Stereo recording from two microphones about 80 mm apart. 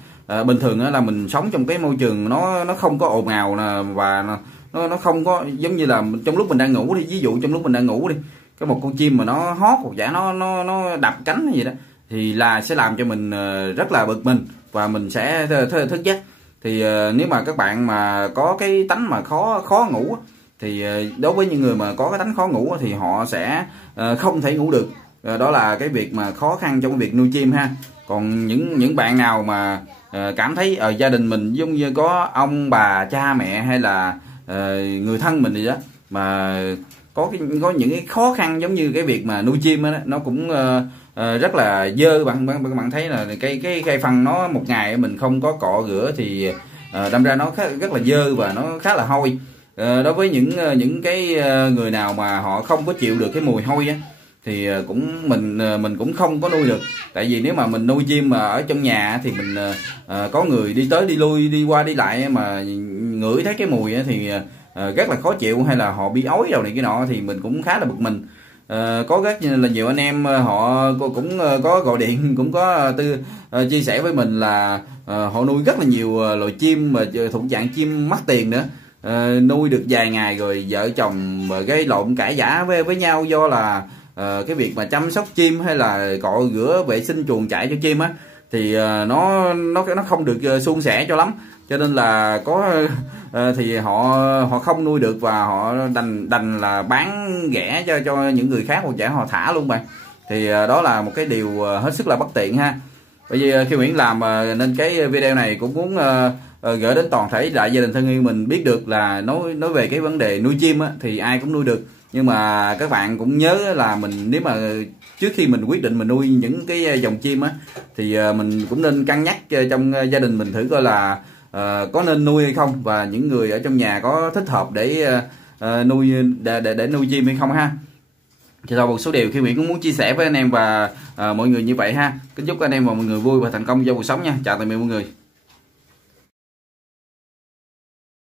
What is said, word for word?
À, bình thường là mình sống trong cái môi trường nó nó không có ồn ào nè, và nó nó không có giống như là trong lúc mình đang ngủ đi, ví dụ trong lúc mình đang ngủ đi, cái một con chim mà nó hót hoặc giả nó nó nó đập cánh gì đó thì là sẽ làm cho mình rất là bực mình và mình sẽ thức giấc. Thì nếu mà các bạn mà có cái tánh mà khó khó ngủ thì đối với những người mà có cái tánh khó ngủ thì họ sẽ không thể ngủ được. Đó là cái việc mà khó khăn trong cái việc nuôi chim ha. Còn những những bạn nào mà cảm thấy ở gia đình mình giống như có ông bà cha mẹ hay là người thân mình gì đó mà có cái, có những cái khó khăn giống như cái việc mà nuôi chim đó, nó cũng rất là dơ. Bạn bạn bạn thấy là cái cái cây phân nó một ngày mình không có cọ rửa thì đâm ra nó khá, rất là dơ và nó khá là hôi. Đối với những những cái người nào mà họ không có chịu được cái mùi hôi á thì cũng mình mình cũng không có nuôi được. Tại vì nếu mà mình nuôi chim mà ở trong nhà thì mình uh, có người đi tới đi lui đi qua đi lại mà ngửi thấy cái mùi thì uh, rất là khó chịu, hay là họ bị ói đầu này cái nọ thì mình cũng khá là bực mình. Uh, có rất là nhiều anh em họ cũng có gọi điện cũng có tư uh, chia sẻ với mình là uh, họ nuôi rất là nhiều loài chim mà thuộc dạng chim mắc tiền nữa. Uh, nuôi được vài ngày rồi vợ chồng gây lộn cãi vã với với nhau do là uh, cái việc mà chăm sóc chim hay là cọ rửa vệ sinh chuồng trại cho chim á thì uh, nó nó nó không được uh, suôn sẻ cho lắm, cho nên là có uh, thì họ họ không nuôi được và họ đành đành là bán rẻ cho cho những người khác hoặc giả họ thả luôn bạn. Thì uh, đó là một cái điều uh, hết sức là bất tiện ha. Bởi vì uh, khi Nguyễn làm uh, nên cái video này cũng muốn uh, uh, gửi đến toàn thể đại gia đình thân yêu mình biết được là nói nói về cái vấn đề nuôi chim á, thì ai cũng nuôi được, nhưng mà các bạn cũng nhớ là mình nếu mà trước khi mình quyết định mình nuôi những cái dòng chim á thì mình cũng nên cân nhắc trong gia đình mình thử coi là uh, có nên nuôi hay không, và những người ở trong nhà có thích hợp để uh, nuôi để, để để nuôi chim hay không ha. Thì sau một số điều khi Nguyễn cũng muốn chia sẻ với anh em và uh, mọi người như vậy ha. Kính chúc anh em và mọi người vui và thành công trong cuộc sống nha. Chào tạm biệt mọi người.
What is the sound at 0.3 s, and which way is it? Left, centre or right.
A man's voice, right.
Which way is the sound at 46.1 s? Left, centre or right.
Right.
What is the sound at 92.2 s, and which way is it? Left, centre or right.
Speech, right.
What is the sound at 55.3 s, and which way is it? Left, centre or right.
Mantra, right.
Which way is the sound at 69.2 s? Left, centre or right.
Right.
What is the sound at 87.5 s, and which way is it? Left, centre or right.
Speech, right.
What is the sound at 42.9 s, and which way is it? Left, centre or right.
Speech, centre.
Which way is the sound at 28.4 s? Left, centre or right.
Right.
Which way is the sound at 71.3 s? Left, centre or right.
Right.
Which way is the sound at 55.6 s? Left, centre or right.
Centre.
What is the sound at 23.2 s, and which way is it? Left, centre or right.
Speech, right.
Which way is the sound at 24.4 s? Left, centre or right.
Right.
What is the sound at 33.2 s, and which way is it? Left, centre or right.
Speech, right.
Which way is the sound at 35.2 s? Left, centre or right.
Right.